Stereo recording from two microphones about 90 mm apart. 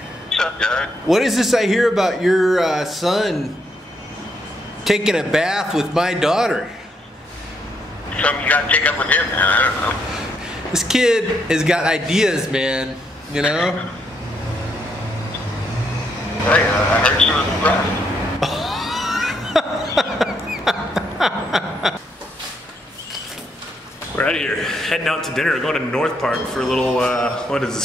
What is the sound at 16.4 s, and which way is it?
Vehicle, 15° left (ahead or behind).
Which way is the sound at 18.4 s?
Centre (ahead or behind).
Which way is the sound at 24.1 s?
10° left (ahead or behind).